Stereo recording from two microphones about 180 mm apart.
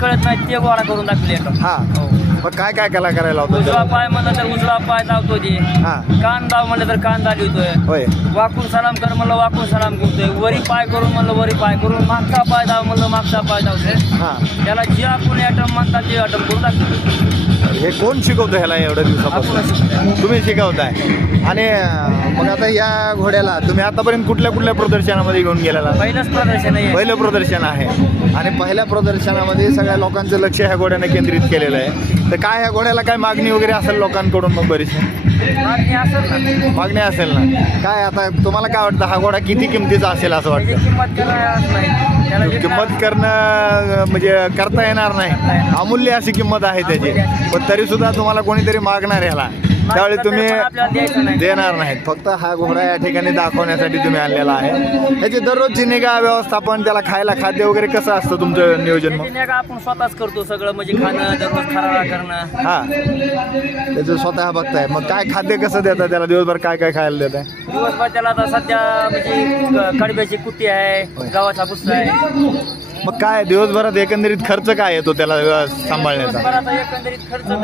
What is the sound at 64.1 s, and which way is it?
A man's voice, 25° right (ahead or behind).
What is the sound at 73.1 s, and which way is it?
Speech, 15° right (ahead or behind).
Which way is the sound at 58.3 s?
10° right (ahead or behind).